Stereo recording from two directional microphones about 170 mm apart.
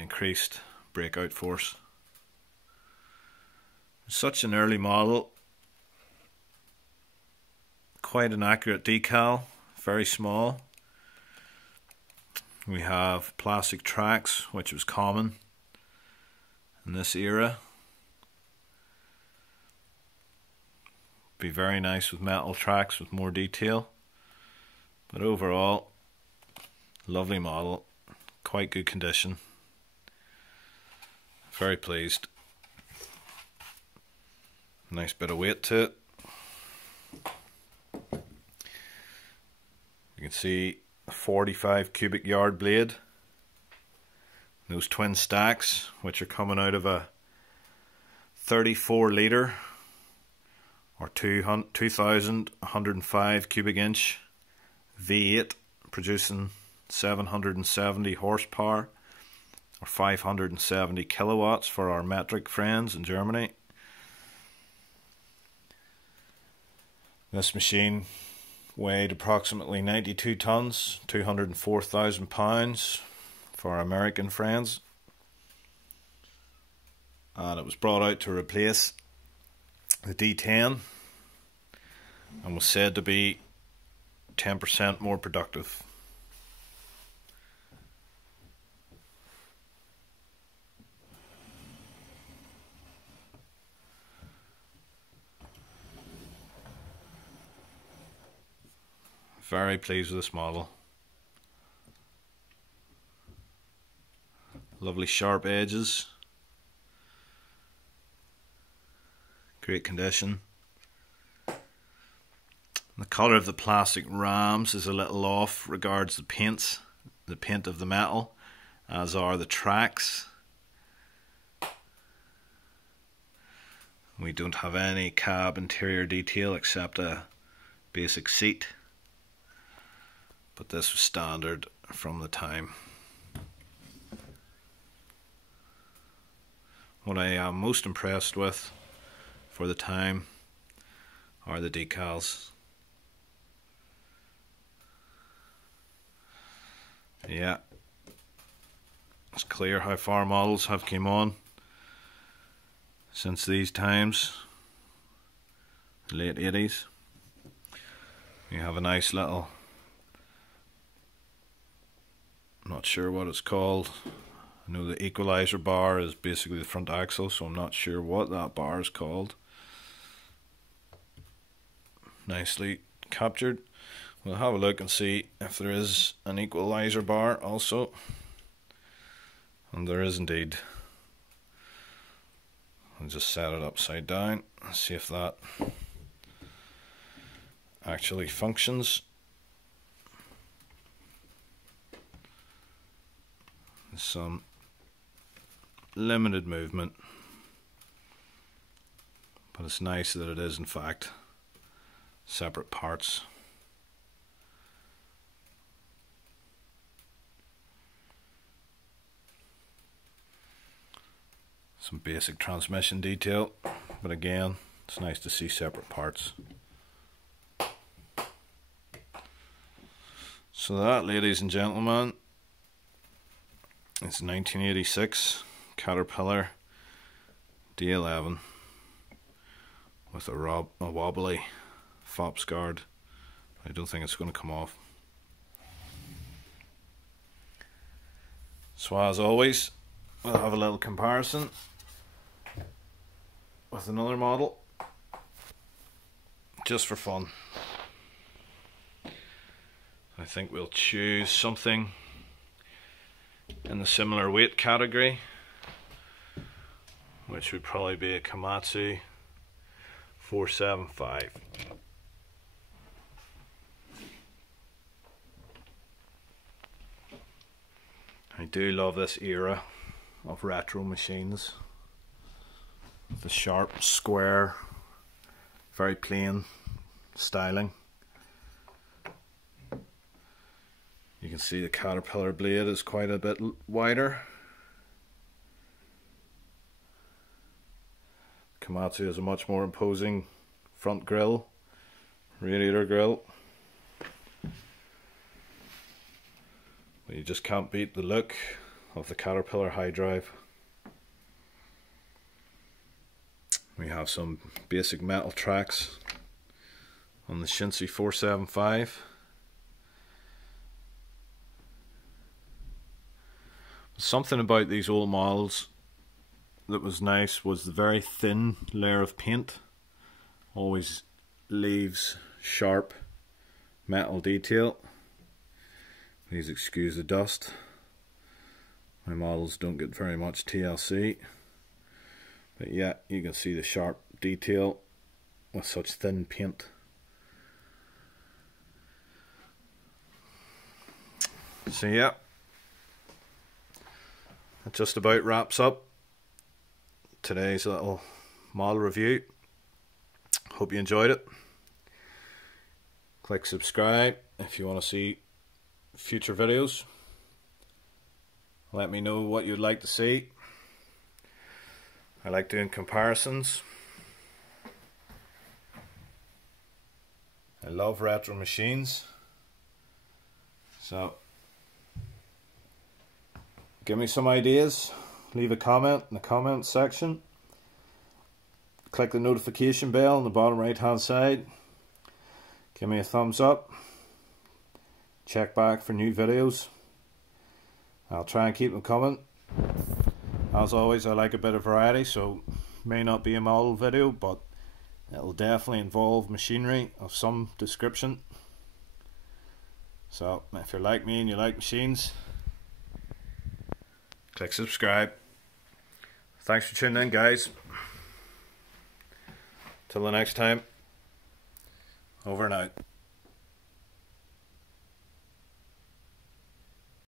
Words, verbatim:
increased breakout force. Such an early model, quite an accurate decal, very small. We have plastic tracks, which was common in this era. Be very nice with metal tracks with more detail, but overall lovely model, quite good condition, very pleased. Nice bit of weight to it. You can see a forty-five cubic yard blade, those twin stacks which are coming out of a thirty-four litre or two thousand one hundred five cubic inch V eight, producing seven hundred seventy horsepower or five hundred seventy kilowatts for our metric friends in Germany. This machine weighed approximately ninety-two tons, two hundred four thousand pounds for our American friends, and it was brought out to replace the D ten and was said to be ten percent more productive. Very pleased with this model. Lovely sharp edges. Great condition. The colour of the plastic rams is a little off regards the paints, the paint of the metal, as are the tracks. We don't have any cab interior detail except a basic seat, but this was standard from the time. What I am most impressed with for the time are the decals. Yeah, it's clear how far models have came on since these times, late eighties. You have a nice little, not sure what it's called. I know the equalizer bar is basically the front axle, so I'm not sure what that bar is called. Nicely captured. We'll have a look and see if there is an equalizer bar also. And there is indeed. I'll just set it upside down and see if that actually functions. Some limited movement, but it's nice that it is in fact separate parts. Some basic transmission detail, but again, it's nice to see separate parts. So that, ladies and gentlemen, is nineteen eighty-six Caterpillar D eleven with a, rob a wobbly fops guard. I don't think it's going to come off. So as always, we'll have a little comparison with another model, just for fun. I think we'll choose something in the similar weight category, which would probably be a Komatsu four seventy-five. I do love this era of retro machines. The sharp, square, very plain styling. You can see the Caterpillar blade is quite a bit wider. Komatsu has a much more imposing front grille, radiator grille. But you just can't beat the look of the Caterpillar high drive. We have some basic metal tracks on the Shinsu four seventy-five. Something about these old models that was nice was the very thin layer of paint. Always leaves sharp metal detail. Please excuse the dust. My models don't get very much T L C. But yeah, you can see the sharp detail with such thin paint. So yeah, that just about wraps up today's little model review. Hope you enjoyed it. Click subscribe if you want to see future videos. Let me know what you'd like to see. I like doing comparisons. I love retro machines. So give me some ideas. Leave a comment in the comment section. Click the notification bell on the bottom right hand side. Give me a thumbs up. Check back for new videos. I'll try and keep them coming. As always, I like a bit of variety, so may not be a model video, but it'll definitely involve machinery of some description. So if you're like me and you like machines, click subscribe. Thanks for tuning in, guys. Till the next time, over and out.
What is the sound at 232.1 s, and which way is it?
Speech, centre (ahead or behind).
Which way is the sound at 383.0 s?
20° right (ahead or behind).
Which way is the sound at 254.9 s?
15° left (ahead or behind).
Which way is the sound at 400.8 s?
90° right.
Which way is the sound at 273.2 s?
50° left (ahead or behind).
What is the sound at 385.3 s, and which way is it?
Speech, 20° right (ahead or behind).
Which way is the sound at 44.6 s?
10° left (ahead or behind).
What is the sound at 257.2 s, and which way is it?
Speech, 15° left (ahead or behind).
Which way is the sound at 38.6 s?
15° left (ahead or behind).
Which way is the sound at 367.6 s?
25° right (ahead or behind).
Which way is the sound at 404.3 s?
5° right (ahead or behind).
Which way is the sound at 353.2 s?
20° left (ahead or behind).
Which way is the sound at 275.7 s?
10° left (ahead or behind).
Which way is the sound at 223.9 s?
Centre (ahead or behind).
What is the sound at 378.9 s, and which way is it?
Speech, 30° right (ahead or behind).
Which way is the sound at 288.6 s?
10° left (ahead or behind).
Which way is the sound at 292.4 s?
15° left (ahead or behind).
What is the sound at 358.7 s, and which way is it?
Speech, 30° left (ahead or behind).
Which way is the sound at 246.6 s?
Centre (ahead or behind).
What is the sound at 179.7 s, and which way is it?
Speech, centre (ahead or behind).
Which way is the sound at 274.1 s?
25° left (ahead or behind).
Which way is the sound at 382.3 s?
15° right (ahead or behind).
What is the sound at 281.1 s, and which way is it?
Speech, 10° left (ahead or behind).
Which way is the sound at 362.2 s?
10° left (ahead or behind).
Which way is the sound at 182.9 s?
5° left (ahead or behind).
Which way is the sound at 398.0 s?
65° right (ahead or behind).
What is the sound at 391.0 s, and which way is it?
Speech, 80° right.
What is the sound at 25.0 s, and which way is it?
Speech, 10° left (ahead or behind).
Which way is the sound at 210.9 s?
Centre (ahead or behind).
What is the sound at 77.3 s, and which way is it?
Speech, 30° left (ahead or behind).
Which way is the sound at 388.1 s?
20° right (ahead or behind).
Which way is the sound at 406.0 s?
15° left (ahead or behind).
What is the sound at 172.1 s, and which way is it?
Speech, centre (ahead or behind).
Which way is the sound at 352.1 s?
15° left (ahead or behind).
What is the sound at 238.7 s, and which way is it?
Speech, centre (ahead or behind).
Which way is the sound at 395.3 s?
85° right.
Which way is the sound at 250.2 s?
10° left (ahead or behind).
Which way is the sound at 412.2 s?
25° left (ahead or behind).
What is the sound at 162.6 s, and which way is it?
Speech, centre (ahead or behind).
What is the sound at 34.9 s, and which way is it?
Speech, 5° left (ahead or behind).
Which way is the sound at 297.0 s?
5° left (ahead or behind).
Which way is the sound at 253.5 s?
10° left (ahead or behind).